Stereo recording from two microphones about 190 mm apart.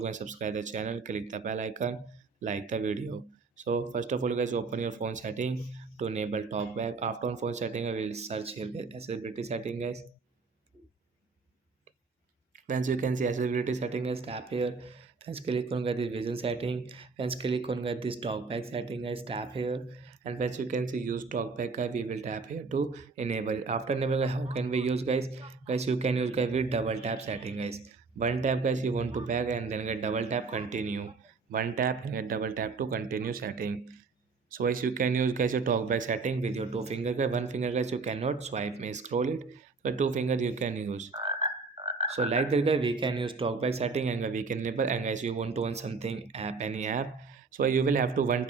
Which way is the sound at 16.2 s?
30° right (ahead or behind).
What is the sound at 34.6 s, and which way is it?
Croak, 45° right (ahead or behind).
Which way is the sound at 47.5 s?
45° right (ahead or behind).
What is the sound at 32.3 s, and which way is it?
Speech, 45° right (ahead or behind).